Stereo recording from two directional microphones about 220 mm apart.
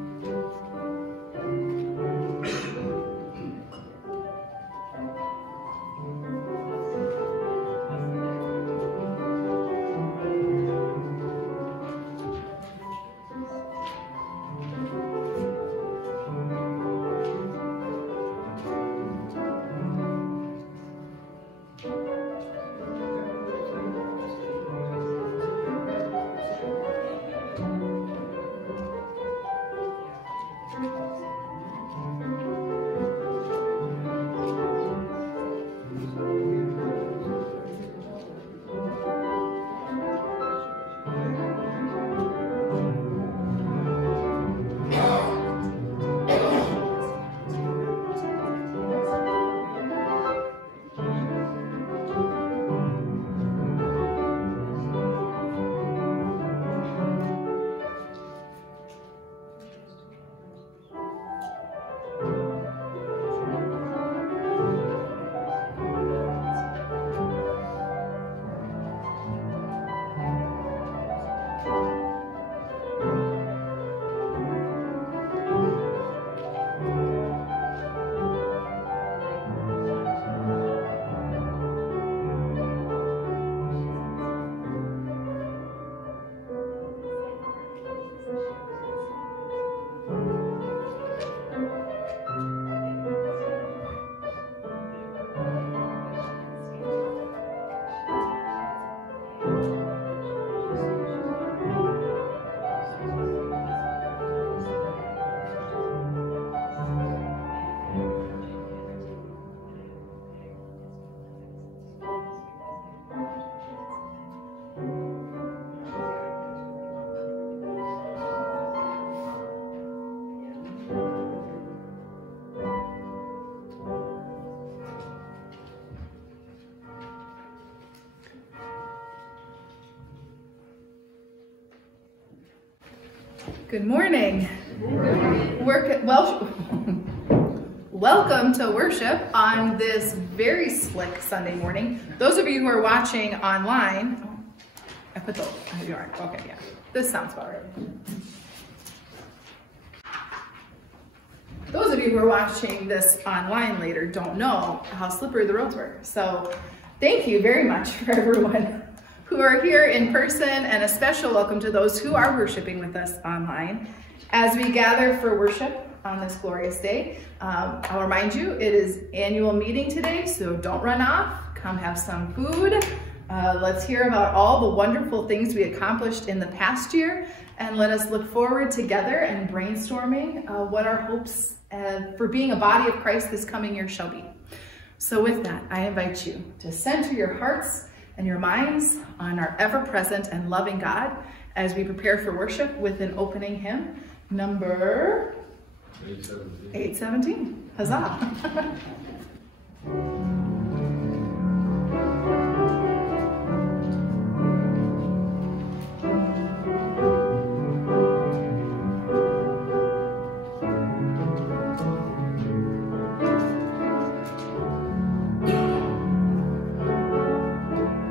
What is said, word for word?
Good morning. Good morning. Work, well, welcome to worship on this very slick Sunday morning. Those of you who are watching online, oh, I put the, oh, you are, okay, yeah, this sounds about right. Those of you who are watching this online later don't know how slippery the roads were. So thank you very much for everyone who are here in person, and a special welcome to those who are worshiping with us online. As we gather for worship on this glorious day, um, I'll remind you, it is annual meeting today, so don't run off, come have some food. Uh, let's hear about all the wonderful things we accomplished in the past year, and let us look forward together and brainstorming uh, what our hopes uh, for being a body of Christ this coming year shall be. So with that, I invite you to center your hearts and your minds on our ever-present and loving God as we prepare for worship with an opening hymn, number eight seventeen. Huzzah!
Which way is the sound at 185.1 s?
Centre (ahead or behind).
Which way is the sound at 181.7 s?
5° left (ahead or behind).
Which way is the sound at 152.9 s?
5° left (ahead or behind).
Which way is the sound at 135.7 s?
5° left (ahead or behind).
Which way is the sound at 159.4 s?
5° left (ahead or behind).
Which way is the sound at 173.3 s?
5° left (ahead or behind).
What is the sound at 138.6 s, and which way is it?
A woman's voice, centre (ahead or behind).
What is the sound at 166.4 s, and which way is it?
A woman's voice, 10° left (ahead or behind).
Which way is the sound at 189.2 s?
5° left (ahead or behind).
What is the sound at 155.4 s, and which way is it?
A woman's voice, 5° left (ahead or behind).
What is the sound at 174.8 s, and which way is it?
A woman's voice, 5° left (ahead or behind).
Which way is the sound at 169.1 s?
5° left (ahead or behind).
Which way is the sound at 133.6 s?
5° left (ahead or behind).